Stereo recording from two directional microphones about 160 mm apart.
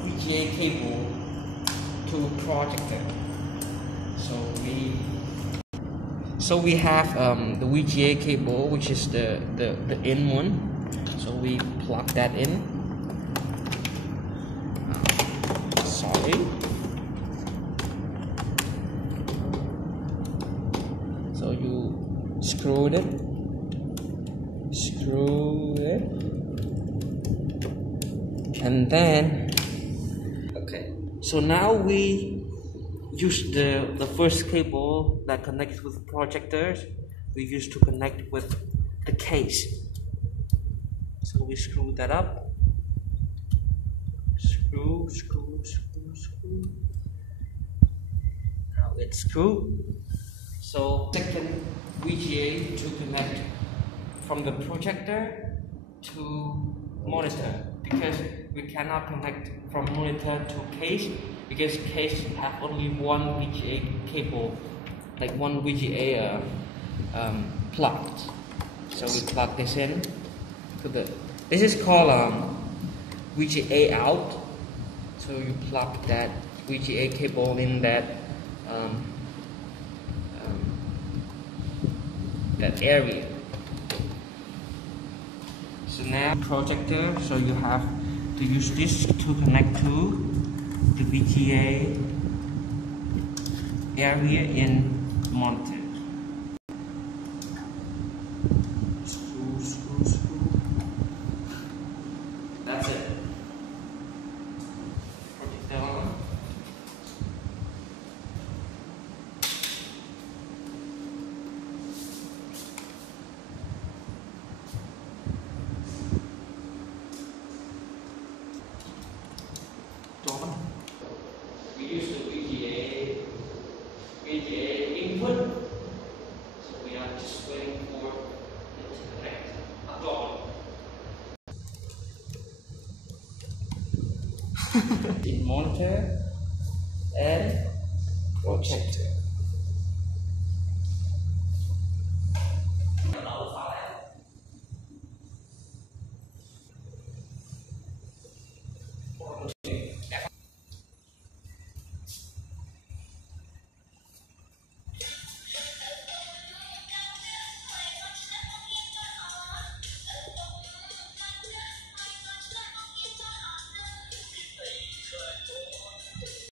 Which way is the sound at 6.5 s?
50° right (ahead or behind).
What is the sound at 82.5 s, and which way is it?
A man's voice, 65° left (ahead or behind).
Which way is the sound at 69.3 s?
40° left (ahead or behind).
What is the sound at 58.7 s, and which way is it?
A man's voice, 40° left (ahead or behind).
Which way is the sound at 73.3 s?
70° left (ahead or behind).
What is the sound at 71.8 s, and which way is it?
A man's voice, 65° left (ahead or behind).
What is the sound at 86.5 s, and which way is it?
A man's voice, 35° left (ahead or behind).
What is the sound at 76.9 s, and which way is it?
A man's voice, 65° left (ahead or behind).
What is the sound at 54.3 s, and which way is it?
A man's voice, 35° left (ahead or behind).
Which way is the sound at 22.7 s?
30° right (ahead or behind).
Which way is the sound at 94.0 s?
55° left (ahead or behind).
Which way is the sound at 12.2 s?
45° right (ahead or behind).